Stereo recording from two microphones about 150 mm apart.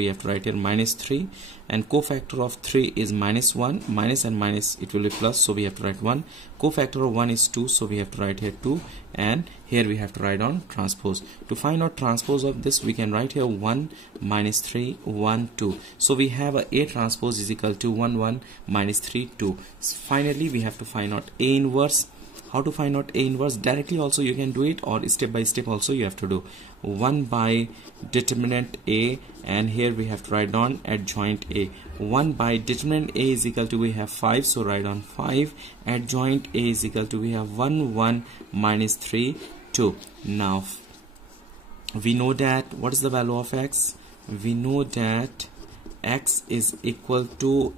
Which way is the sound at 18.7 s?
50° right (ahead or behind).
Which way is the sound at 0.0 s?
45° right (ahead or behind).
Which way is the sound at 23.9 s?
50° right (ahead or behind).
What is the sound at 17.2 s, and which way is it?
Speech, 55° right (ahead or behind).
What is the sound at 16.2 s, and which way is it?
Speech, 60° right (ahead or behind).